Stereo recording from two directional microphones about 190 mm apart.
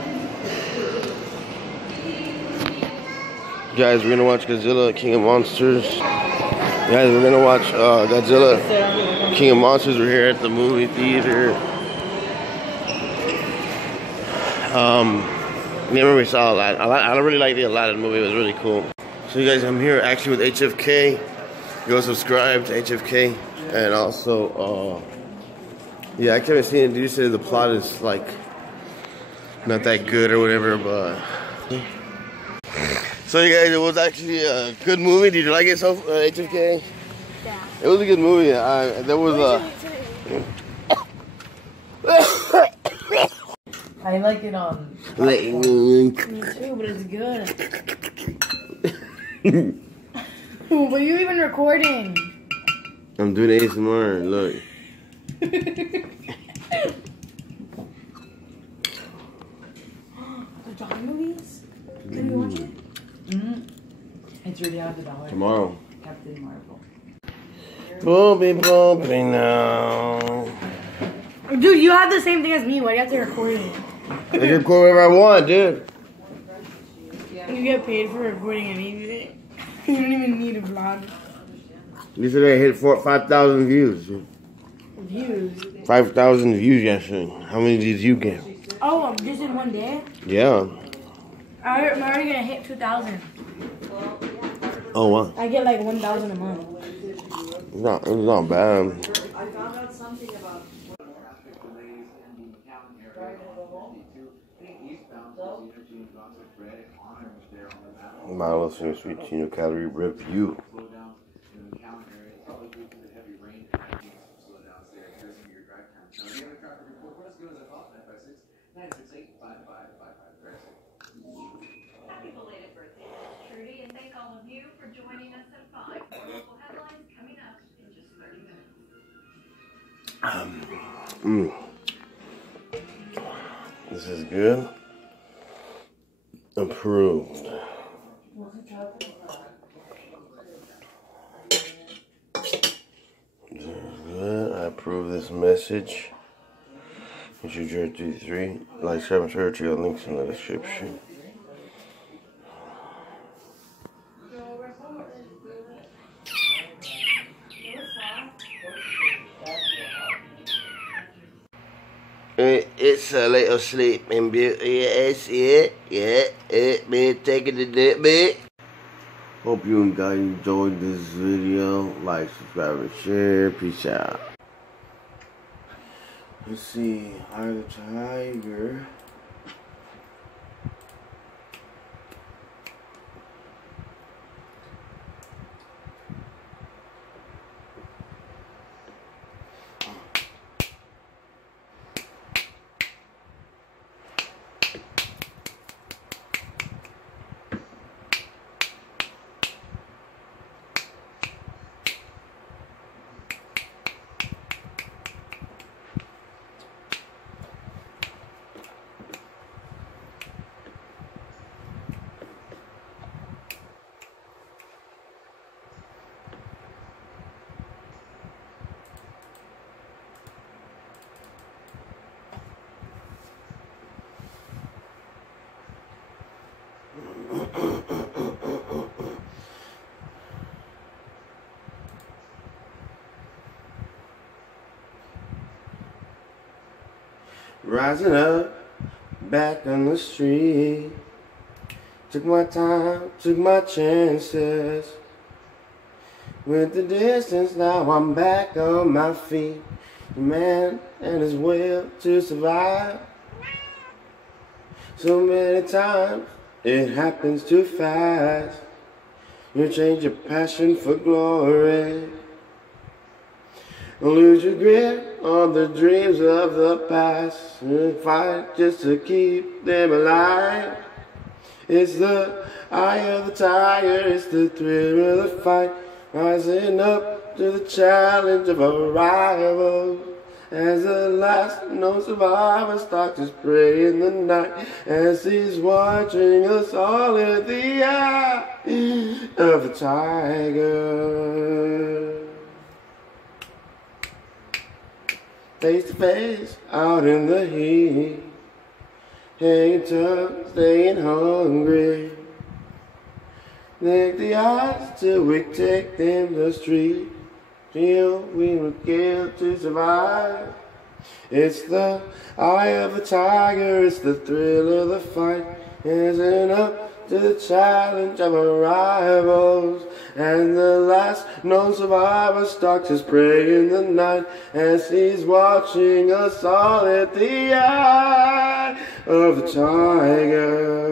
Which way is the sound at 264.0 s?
Centre (ahead or behind).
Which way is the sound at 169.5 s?
15° right (ahead or behind).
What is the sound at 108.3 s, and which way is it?
Speech, 20° right (ahead or behind).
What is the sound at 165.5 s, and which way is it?
Speech, centre (ahead or behind).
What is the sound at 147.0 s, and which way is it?
Speech, centre (ahead or behind).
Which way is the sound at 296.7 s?
Centre (ahead or behind).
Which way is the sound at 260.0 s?
Centre (ahead or behind).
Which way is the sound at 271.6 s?
Centre (ahead or behind).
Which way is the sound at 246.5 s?
Centre (ahead or behind).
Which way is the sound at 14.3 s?
15° left (ahead or behind).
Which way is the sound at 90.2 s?
Centre (ahead or behind).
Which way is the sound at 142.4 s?
55° right (ahead or behind).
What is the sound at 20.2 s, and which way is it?
Speech, 15° left (ahead or behind).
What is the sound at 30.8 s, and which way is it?
A man's voice, 25° left (ahead or behind).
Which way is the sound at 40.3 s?
10° right (ahead or behind).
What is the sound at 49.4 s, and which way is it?
Speech, centre (ahead or behind).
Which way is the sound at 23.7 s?
20° left (ahead or behind).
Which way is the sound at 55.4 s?
15° right (ahead or behind).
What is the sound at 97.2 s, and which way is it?
Speech, 20° right (ahead or behind).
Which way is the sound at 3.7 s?
5° left (ahead or behind).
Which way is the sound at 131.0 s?
5° right (ahead or behind).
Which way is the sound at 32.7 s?
10° left (ahead or behind).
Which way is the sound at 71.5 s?
10° right (ahead or behind).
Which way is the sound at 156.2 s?
Centre (ahead or behind).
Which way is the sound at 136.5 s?
10° right (ahead or behind).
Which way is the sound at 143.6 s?
5° right (ahead or behind).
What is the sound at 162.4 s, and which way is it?
Speech, centre (ahead or behind).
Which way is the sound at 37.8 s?
Centre (ahead or behind).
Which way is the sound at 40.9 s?
20° right (ahead or behind).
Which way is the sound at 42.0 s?
25° right (ahead or behind).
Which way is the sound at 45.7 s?
30° right (ahead or behind).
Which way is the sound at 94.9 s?
20° right (ahead or behind).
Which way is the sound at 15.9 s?
10° left (ahead or behind).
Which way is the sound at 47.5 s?
50° right (ahead or behind).